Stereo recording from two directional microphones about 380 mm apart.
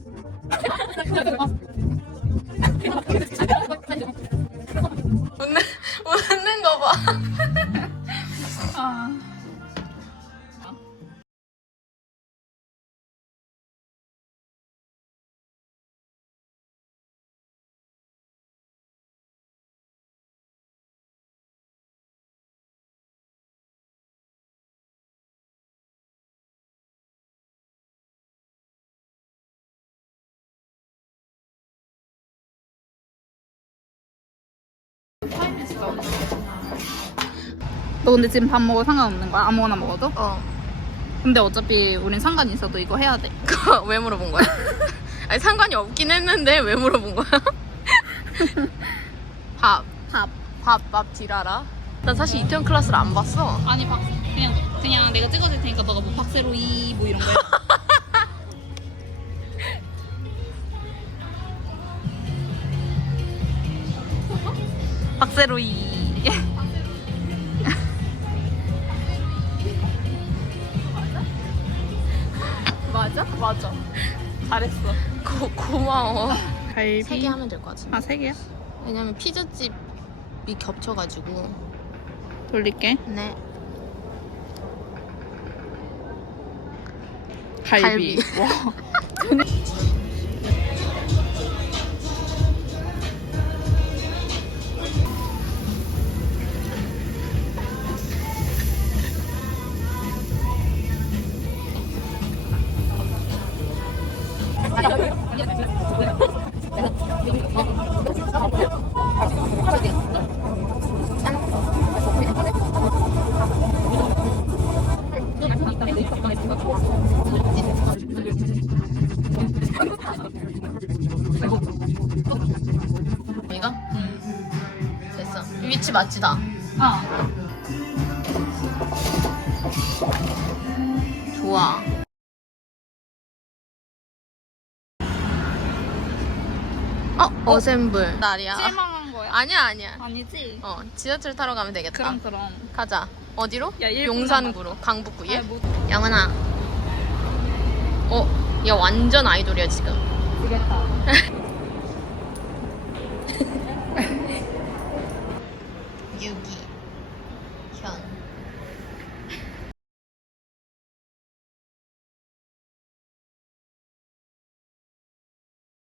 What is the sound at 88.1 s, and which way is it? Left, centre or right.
Speech, centre.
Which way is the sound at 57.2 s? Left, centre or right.
Centre.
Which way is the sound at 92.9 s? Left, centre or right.
Centre.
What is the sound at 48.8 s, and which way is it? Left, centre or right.
Speech, centre.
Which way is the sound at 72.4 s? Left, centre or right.
Centre.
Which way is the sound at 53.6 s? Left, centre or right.
Centre.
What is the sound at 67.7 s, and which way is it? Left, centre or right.
Music, centre.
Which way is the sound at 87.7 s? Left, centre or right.
Left.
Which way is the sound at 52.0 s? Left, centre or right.
Centre.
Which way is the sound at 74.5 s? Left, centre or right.
Centre.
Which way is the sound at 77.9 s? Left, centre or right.
Left.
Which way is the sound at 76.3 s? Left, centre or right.
Left.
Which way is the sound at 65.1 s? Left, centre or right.
Centre.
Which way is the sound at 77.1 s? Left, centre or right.
Centre.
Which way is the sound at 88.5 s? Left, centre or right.
Centre.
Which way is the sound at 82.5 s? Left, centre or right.
Left.